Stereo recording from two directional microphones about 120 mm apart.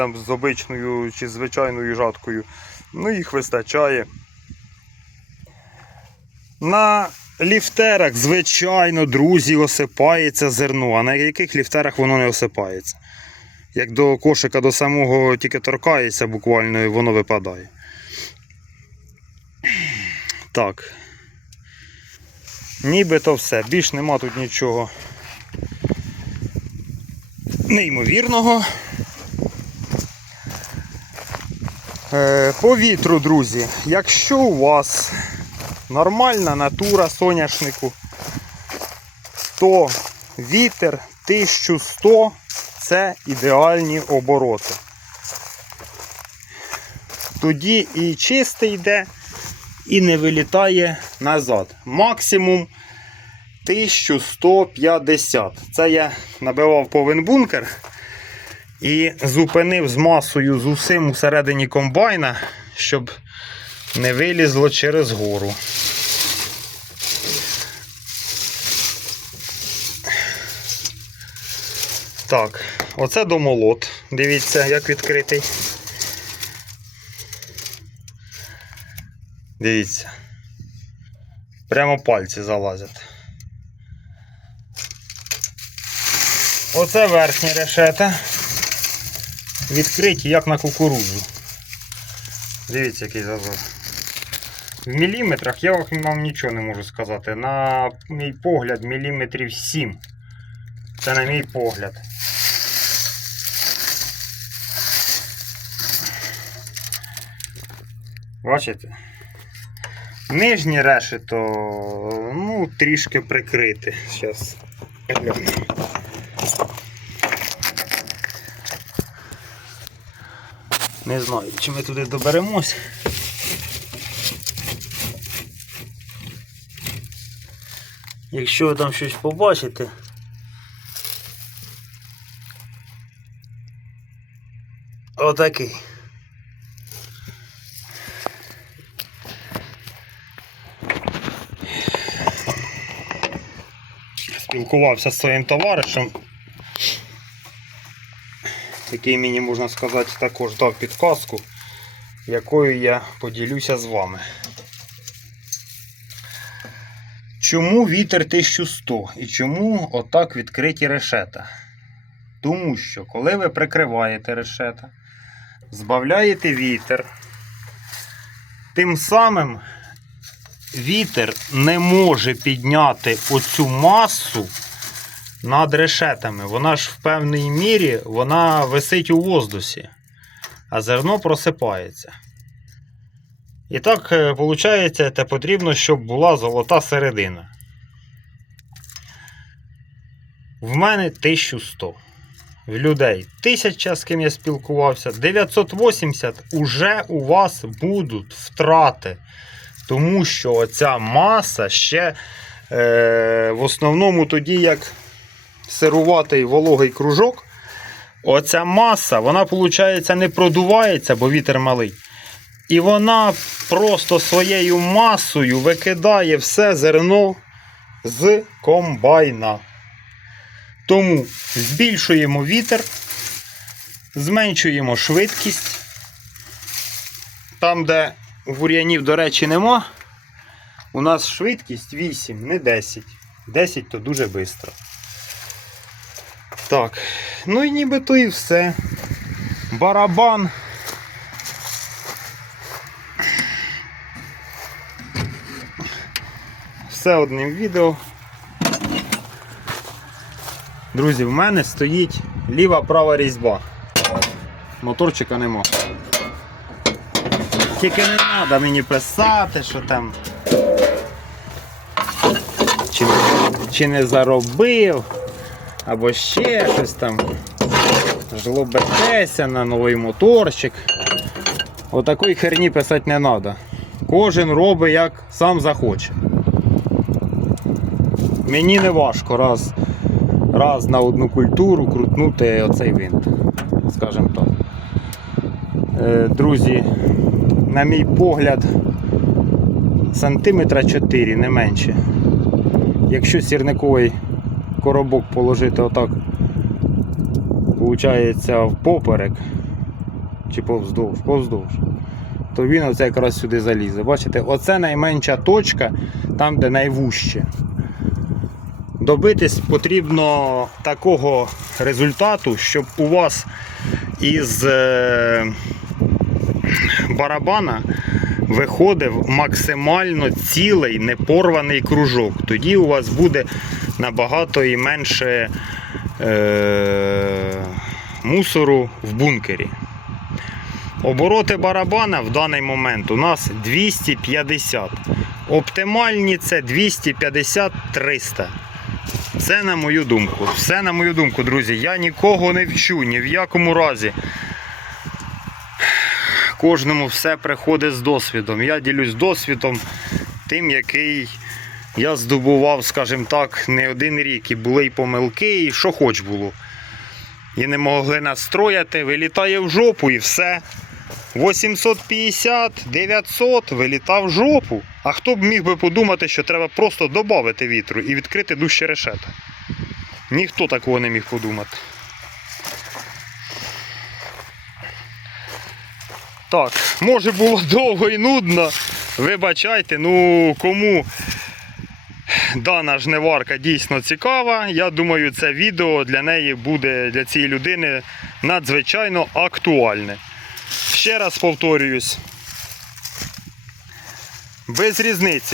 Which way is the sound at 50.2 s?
45° right (ahead or behind).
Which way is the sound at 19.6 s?
70° right (ahead or behind).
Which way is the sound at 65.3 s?
10° left (ahead or behind).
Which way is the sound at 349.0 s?
45° right (ahead or behind).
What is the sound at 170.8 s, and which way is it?
Speech, centre (ahead or behind).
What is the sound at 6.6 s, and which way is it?
Speech, 25° right (ahead or behind).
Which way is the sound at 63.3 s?
Centre (ahead or behind).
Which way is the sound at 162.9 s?
35° right (ahead or behind).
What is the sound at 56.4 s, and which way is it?
Speech, 25° right (ahead or behind).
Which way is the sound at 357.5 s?
35° right (ahead or behind).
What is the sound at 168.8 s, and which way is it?
Speech, 20° right (ahead or behind).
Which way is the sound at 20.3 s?
25° right (ahead or behind).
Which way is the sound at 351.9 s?
40° right (ahead or behind).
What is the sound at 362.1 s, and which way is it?
Speech, 45° right (ahead or behind).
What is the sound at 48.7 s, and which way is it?
Speech, 10° right (ahead or behind).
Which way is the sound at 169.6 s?
15° right (ahead or behind).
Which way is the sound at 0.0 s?
15° right (ahead or behind).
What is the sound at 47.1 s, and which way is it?
Speech, 20° right (ahead or behind).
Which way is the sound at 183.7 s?
Centre (ahead or behind).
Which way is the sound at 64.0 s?
Centre (ahead or behind).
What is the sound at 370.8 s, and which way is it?
Speech, 30° right (ahead or behind).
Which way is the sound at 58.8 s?
20° right (ahead or behind).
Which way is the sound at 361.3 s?
20° right (ahead or behind).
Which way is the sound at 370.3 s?
40° right (ahead or behind).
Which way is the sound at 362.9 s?
30° right (ahead or behind).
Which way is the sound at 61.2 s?
15° right (ahead or behind).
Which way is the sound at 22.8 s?
10° right (ahead or behind).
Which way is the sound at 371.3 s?
10° right (ahead or behind).